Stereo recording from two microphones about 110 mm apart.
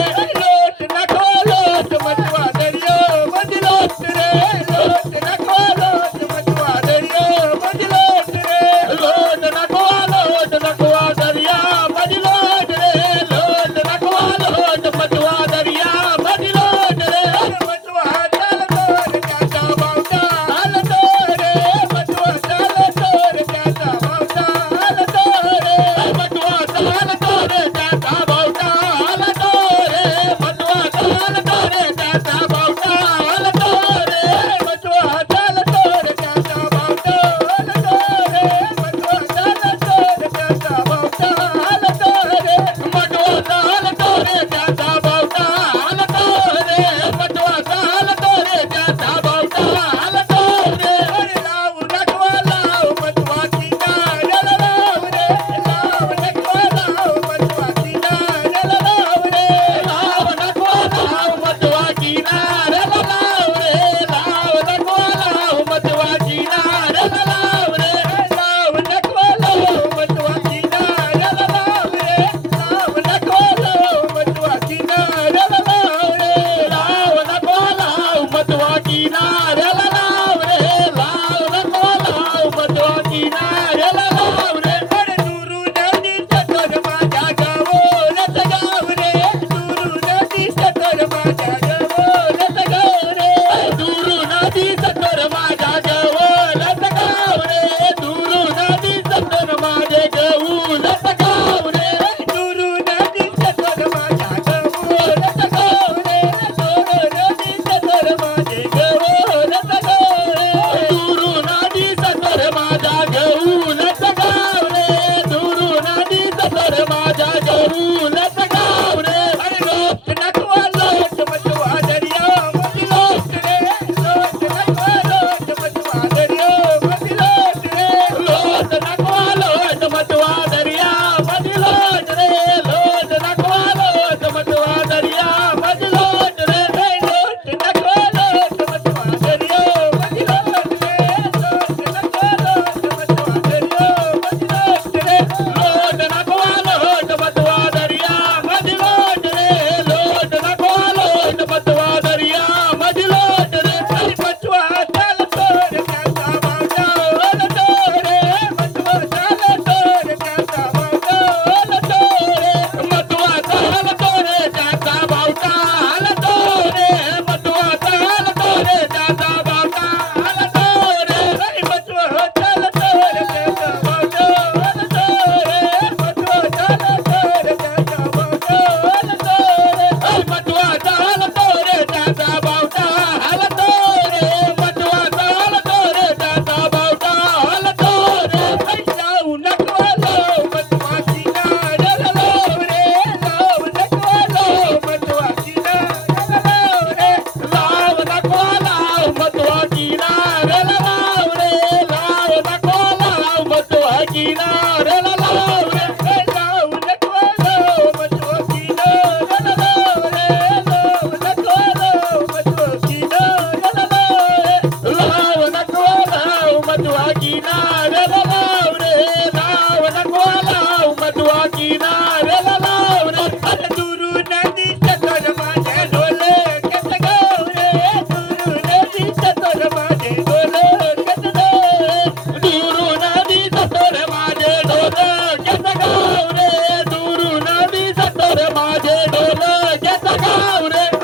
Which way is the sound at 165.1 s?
45° left (ahead or behind).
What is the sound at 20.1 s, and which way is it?
Music, 45° left (ahead or behind).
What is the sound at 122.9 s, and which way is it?
Music, 45° left (ahead or behind).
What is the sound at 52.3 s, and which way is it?
Music, 40° left (ahead or behind).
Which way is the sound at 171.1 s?
40° left (ahead or behind).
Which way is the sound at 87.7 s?
40° left (ahead or behind).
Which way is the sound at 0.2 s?
50° left (ahead or behind).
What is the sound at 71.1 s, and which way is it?
Music, 45° left (ahead or behind).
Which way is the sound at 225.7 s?
45° left (ahead or behind).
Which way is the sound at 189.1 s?
40° left (ahead or behind).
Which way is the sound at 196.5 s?
45° left (ahead or behind).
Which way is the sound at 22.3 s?
45° left (ahead or behind).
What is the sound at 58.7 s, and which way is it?
Music, 40° left (ahead or behind).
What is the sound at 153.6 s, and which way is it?
Music, 45° left (ahead or behind).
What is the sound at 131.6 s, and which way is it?
Music, 45° left (ahead or behind).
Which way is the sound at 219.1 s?
45° left (ahead or behind).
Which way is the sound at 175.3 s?
45° left (ahead or behind).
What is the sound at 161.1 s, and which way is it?
Music, 45° left (ahead or behind).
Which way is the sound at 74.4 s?
45° left (ahead or behind).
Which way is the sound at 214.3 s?
45° left (ahead or behind).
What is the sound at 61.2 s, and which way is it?
Music, 45° left (ahead or behind).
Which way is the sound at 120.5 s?
45° left (ahead or behind).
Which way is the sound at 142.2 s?
50° left (ahead or behind).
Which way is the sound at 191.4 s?
40° left (ahead or behind).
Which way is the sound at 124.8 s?
45° left (ahead or behind).